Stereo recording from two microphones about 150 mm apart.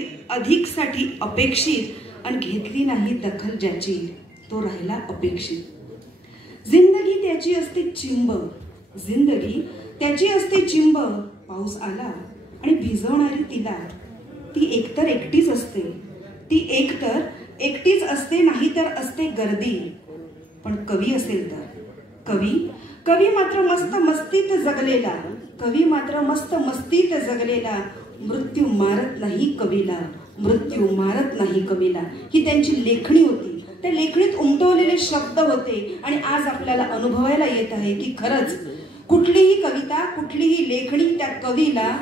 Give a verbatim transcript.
अधिक साठी अपेक्षित आणि घेतली नाही दखल ज्याची तो राहिला अपेक्षित। जिंदगी त्याची असते चिंब, जिंदगी त्याची असते चिंब, पाऊस आला आणि भिजवणारी तिला ती एकतर एकटीच असते, ती एकतर एकटीच असते, नाही तर असते गर्दी। पण कवी असेल तर कवी कवी मात्र मस्त मस्तीत जगलेला, कवी मात्र मस्त मस्तीत जगलेला, मृत्यू मारत नाही कवीला, मृत्यू मारत नाही कवीला। ही त्यांची लेखणी होती, त्या लेखणीत उमटवलेले शब्द होते आणि आज आपल्याला अनुभवायला येत आहे की खरंच कुठलीही कविता कुठलीही लेखणी त्या कवीला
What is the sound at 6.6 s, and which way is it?
A woman's voice, 40° left (ahead or behind).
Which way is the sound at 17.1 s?
45° left (ahead or behind).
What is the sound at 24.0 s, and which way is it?
Speech, 35° left (ahead or behind).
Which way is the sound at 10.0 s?
40° left (ahead or behind).